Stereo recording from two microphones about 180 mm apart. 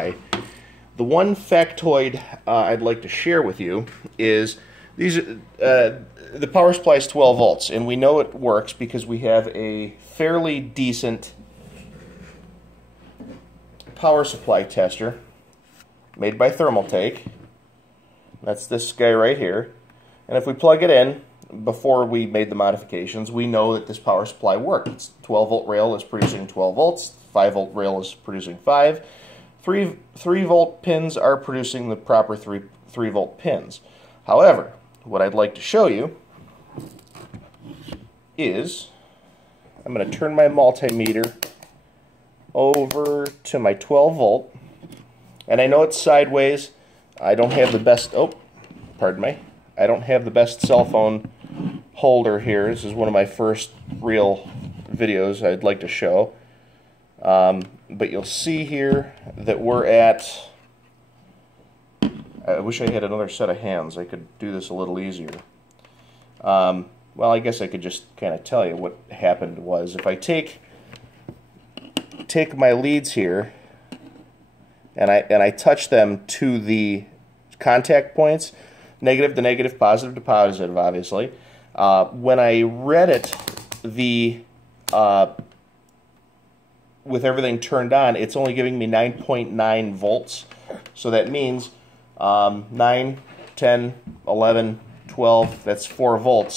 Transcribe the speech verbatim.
The one factoid uh, I'd like to share with you is these uh, the power supply is twelve volts, and we know it works because we have a fairly decent power supply tester made by Thermaltake. That's this guy right here. And if we plug it in, before we made the modifications, we know that this power supply worked. It's twelve volt rail is producing twelve volts, five volt rail is producing five, three, three volt pins are producing the proper three, three volt pins. However, what I'd like to show you is, I'm going to turn my multimeter over to my twelve volt, and I know it's sideways. I don't have the best, oh, pardon me, I don't have the best cell phone holder here. This is one of my first real videos I'd like to show. Um, but you'll see here that we're at, I wish I had another set of hands. I could do this a little easier. Um, well, I guess I could just kind of tell you what happened was, if I take take my leads here and I and I touch them to the contact points, negative to negative, positive to positive, obviously. Uh, when I read it, the uh, with everything turned on, it's only giving me nine point nine volts. So that means um, nine, ten, eleven, twelve, that's four volts.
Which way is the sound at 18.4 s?
15° left (ahead or behind).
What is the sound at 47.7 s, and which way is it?
Speech, 30° left (ahead or behind).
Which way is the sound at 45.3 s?
5° left (ahead or behind).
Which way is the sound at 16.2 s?
10° left (ahead or behind).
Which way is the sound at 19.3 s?
10° left (ahead or behind).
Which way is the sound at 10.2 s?
5° left (ahead or behind).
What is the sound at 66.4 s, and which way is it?
Speech, centre (ahead or behind).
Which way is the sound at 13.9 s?
30° left (ahead or behind).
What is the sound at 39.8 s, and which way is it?
Speech, centre (ahead or behind).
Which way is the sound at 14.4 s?
15° left (ahead or behind).